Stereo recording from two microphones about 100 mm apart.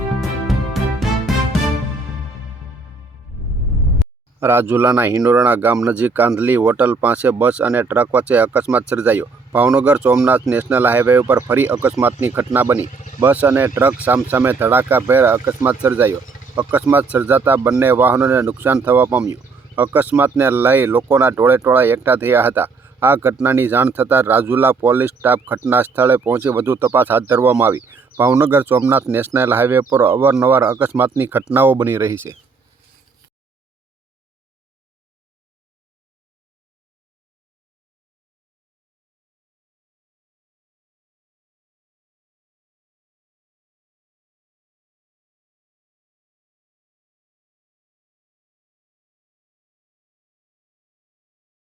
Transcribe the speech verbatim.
રાજુલાના હિંડોરણા ગામ નજીક કાંધલી હોટલ પાસે બસ અને ટ્રક વચ્ચે અકસ્માત સર્જાયો। ભાવનગર સોમનાથ નેશનલ હાઈવે ઉપર ફરી અકસ્માતની ઘટના બની। બસ અને ટ્રક સામસામે ધડાકાભેર અકસ્માત સર્જાયો। અકસ્માત સર્જાતા બંને વાહનોને નુકસાન થવા પામ્યું। અકસ્માતને લઈ લોકોના ટોળેટોળા એકઠા થયા હતા। આ ઘટનાની જાણ થતાં રાજુલા પોલીસ સ્ટાફ ઘટના સ્થળે પહોંચી વધુ તપાસ હાથ ધરવામાં આવી। ભાવનગર સોમનાથ નેશનલ હાઈવે પર અવારનવાર અકસ્માતની ઘટનાઓ બની રહી છે।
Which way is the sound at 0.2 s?
Centre (ahead or behind).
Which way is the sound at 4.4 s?
20° right (ahead or behind).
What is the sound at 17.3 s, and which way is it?
Speech, 20° right (ahead or behind).